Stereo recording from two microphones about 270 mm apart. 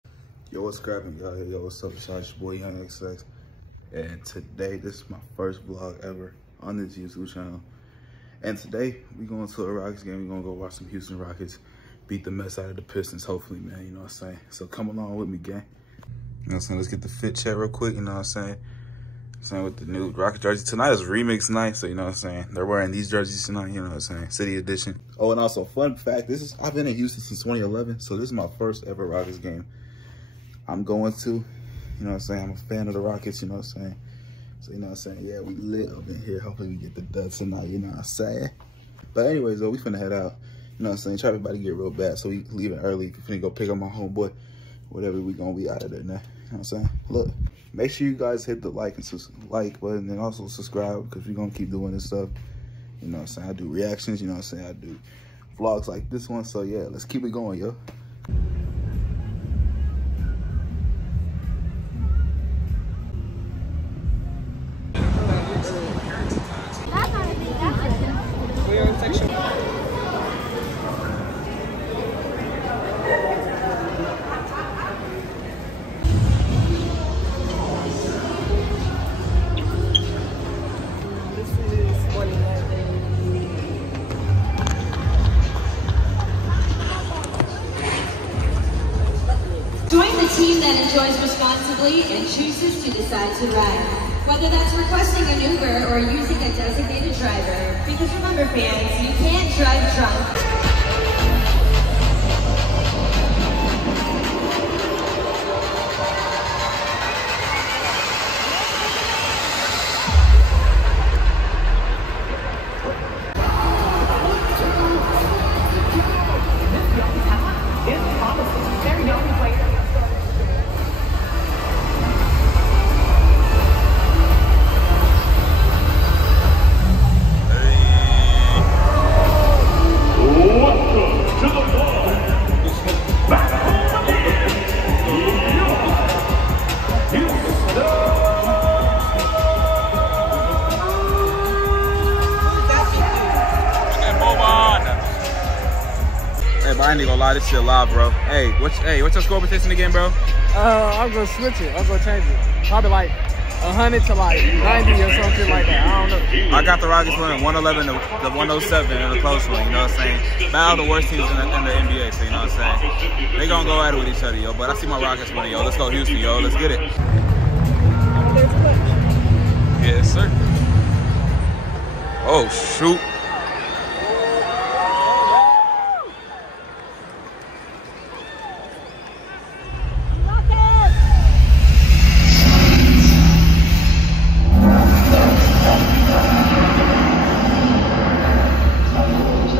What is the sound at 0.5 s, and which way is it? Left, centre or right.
Speech, centre.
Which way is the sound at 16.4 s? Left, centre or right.
Centre.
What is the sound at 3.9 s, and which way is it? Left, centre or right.
Speech, centre.